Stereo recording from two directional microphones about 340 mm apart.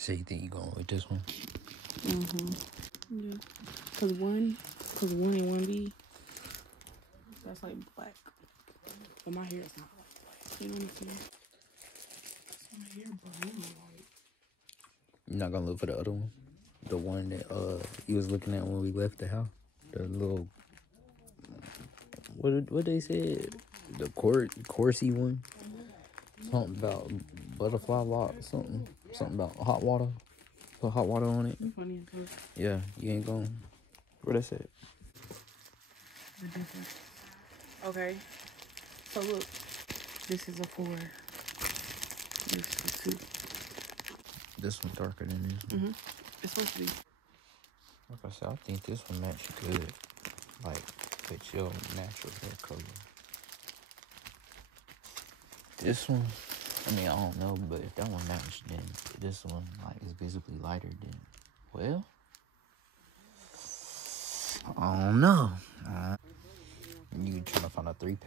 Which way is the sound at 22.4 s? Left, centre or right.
Centre.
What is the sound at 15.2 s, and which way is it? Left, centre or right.
Speech, centre.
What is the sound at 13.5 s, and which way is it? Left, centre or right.
Speech, centre.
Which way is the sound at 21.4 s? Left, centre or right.
Left.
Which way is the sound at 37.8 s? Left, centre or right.
Centre.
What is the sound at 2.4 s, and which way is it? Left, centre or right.
Speech, centre.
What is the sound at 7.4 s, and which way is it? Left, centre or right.
Speech, centre.